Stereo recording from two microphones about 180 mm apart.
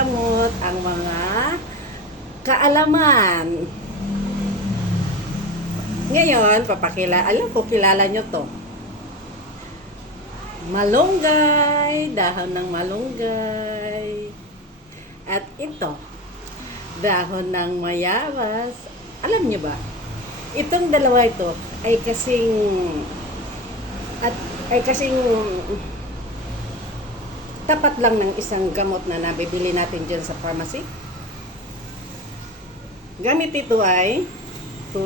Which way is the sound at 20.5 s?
45° right (ahead or behind).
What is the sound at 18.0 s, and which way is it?
A woman's voice, 45° right (ahead or behind).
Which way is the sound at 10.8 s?
45° right (ahead or behind).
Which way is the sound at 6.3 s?
45° right (ahead or behind).